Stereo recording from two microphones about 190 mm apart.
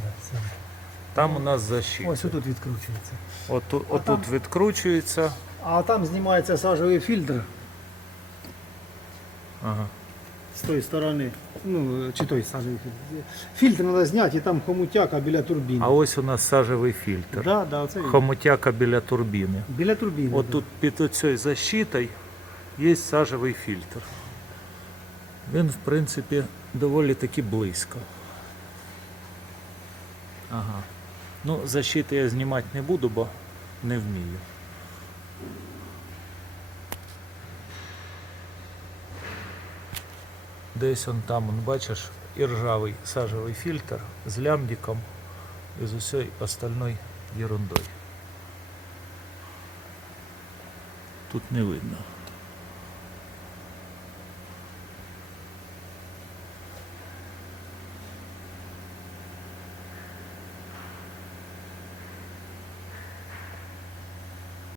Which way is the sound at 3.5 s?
Centre (ahead or behind).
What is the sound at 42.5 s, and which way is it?
Speech, 15° left (ahead or behind).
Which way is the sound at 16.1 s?
10° right (ahead or behind).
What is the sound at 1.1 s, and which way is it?
Speech, 10° right (ahead or behind).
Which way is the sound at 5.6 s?
30° left (ahead or behind).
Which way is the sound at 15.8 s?
20° right (ahead or behind).